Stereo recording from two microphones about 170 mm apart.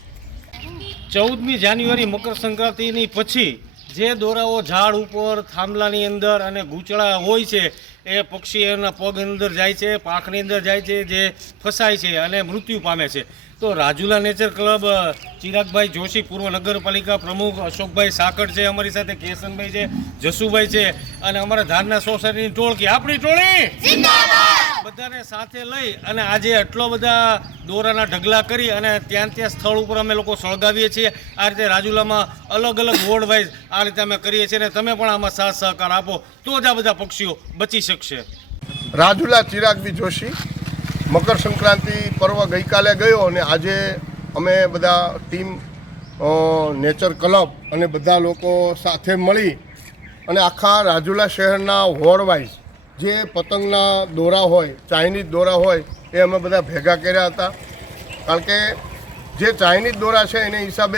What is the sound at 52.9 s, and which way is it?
Speech, 25° left (ahead or behind).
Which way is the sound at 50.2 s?
25° right (ahead or behind).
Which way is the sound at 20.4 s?
10° right (ahead or behind).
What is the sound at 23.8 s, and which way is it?
Battle cry, 30° right (ahead or behind).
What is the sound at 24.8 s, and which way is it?
Speech, 10° right (ahead or behind).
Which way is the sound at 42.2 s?
5° right (ahead or behind).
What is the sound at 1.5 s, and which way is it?
Speech, 10° right (ahead or behind).